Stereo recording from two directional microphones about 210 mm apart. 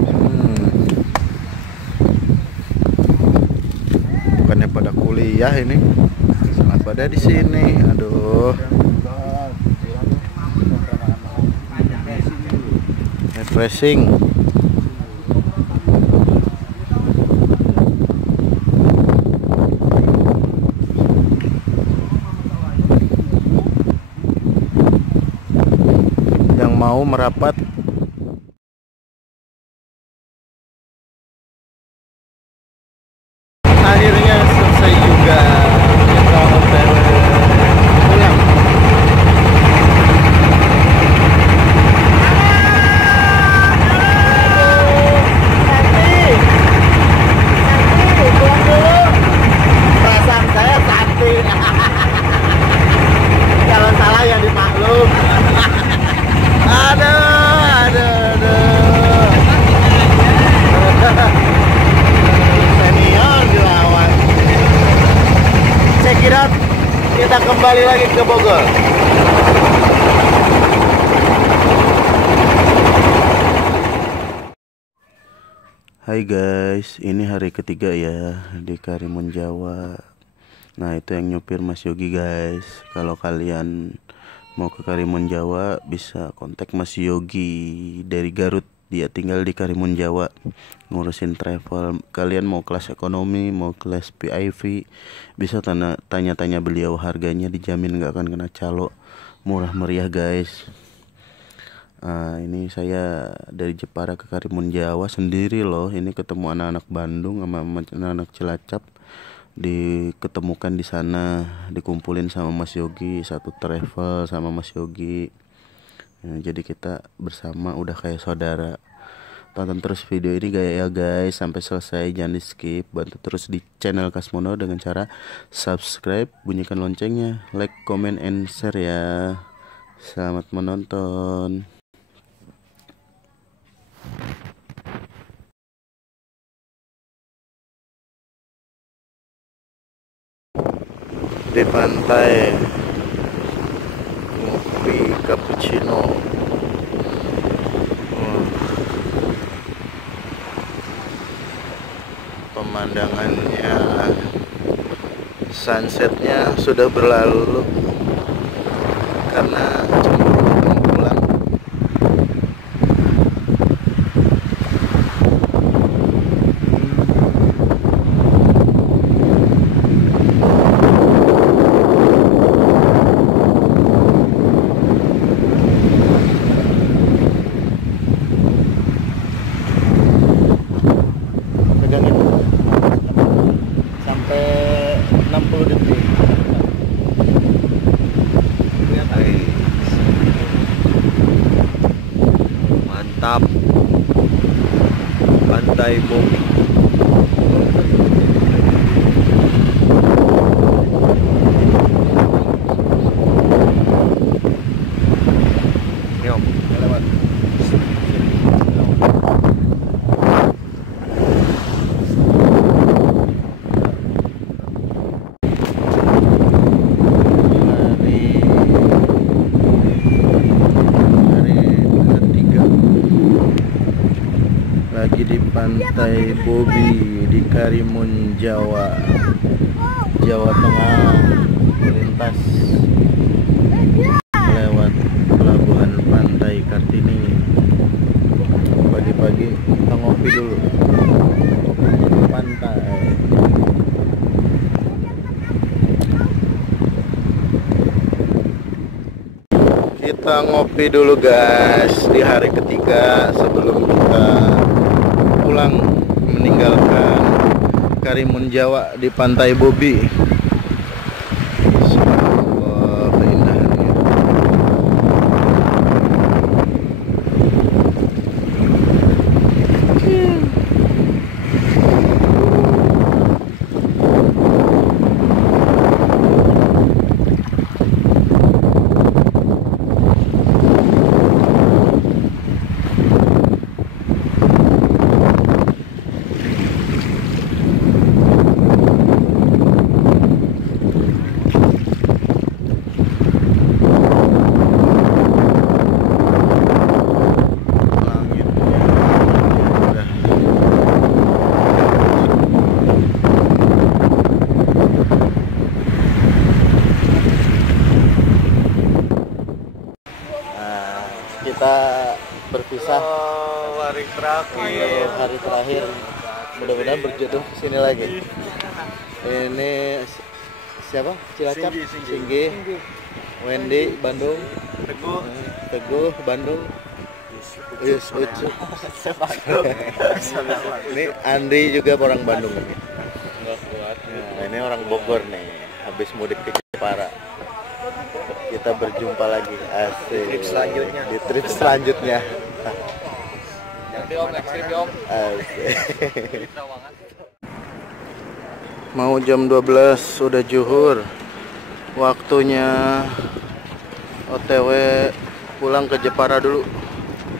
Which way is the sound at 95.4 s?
30° left (ahead or behind).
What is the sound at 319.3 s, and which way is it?
Mantra, 30° left (ahead or behind).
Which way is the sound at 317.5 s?
20° left (ahead or behind).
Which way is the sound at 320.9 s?
35° left (ahead or behind).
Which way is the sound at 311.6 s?
20° left (ahead or behind).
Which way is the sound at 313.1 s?
5° left (ahead or behind).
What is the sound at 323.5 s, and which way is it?
Speech, 30° left (ahead or behind).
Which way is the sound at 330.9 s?
40° left (ahead or behind).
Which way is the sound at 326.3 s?
30° left (ahead or behind).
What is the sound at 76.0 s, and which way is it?
Speech, 30° left (ahead or behind).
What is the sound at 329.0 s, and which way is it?
A man's voice, 20° right (ahead or behind).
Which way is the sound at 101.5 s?
20° left (ahead or behind).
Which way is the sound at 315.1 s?
30° left (ahead or behind).